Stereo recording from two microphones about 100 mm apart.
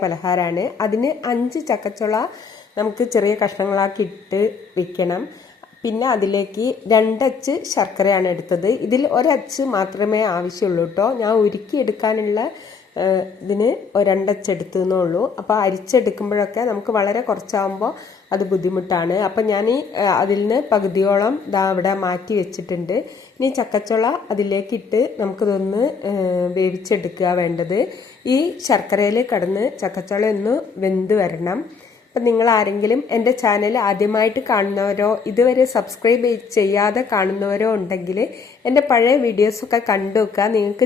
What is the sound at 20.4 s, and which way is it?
A woman's voice, 35° left (ahead or behind).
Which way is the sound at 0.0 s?
40° left (ahead or behind).